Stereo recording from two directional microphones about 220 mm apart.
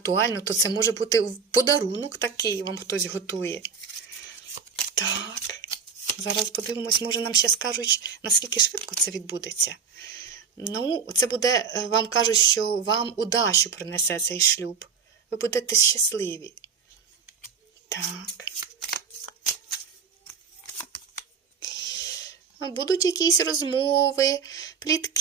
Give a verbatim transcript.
актуально, то це може бути подарунок такий, вам хтось готує. Так, зараз подивимось, може нам ще скажуть, наскільки швидко це відбудеться. Ну, це буде, вам кажуть, що вам удачу принесе цей шлюб. Ви будете щасливі. Так. Будуть якісь розмови, плітки.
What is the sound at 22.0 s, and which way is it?
Speech, 15° left (ahead or behind).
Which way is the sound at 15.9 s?
15° left (ahead or behind).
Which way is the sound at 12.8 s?
20° left (ahead or behind).